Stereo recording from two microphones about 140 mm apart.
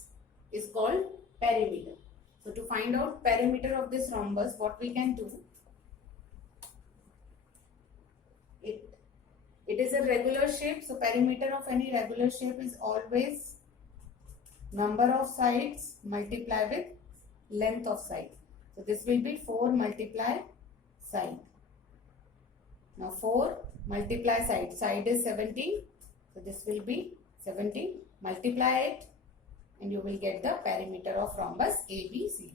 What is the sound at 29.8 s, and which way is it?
A woman's voice, 65° right (ahead or behind).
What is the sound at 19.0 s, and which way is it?
A woman's voice, 60° right (ahead or behind).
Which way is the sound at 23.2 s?
65° right (ahead or behind).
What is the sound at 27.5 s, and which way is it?
A woman's voice, 65° right (ahead or behind).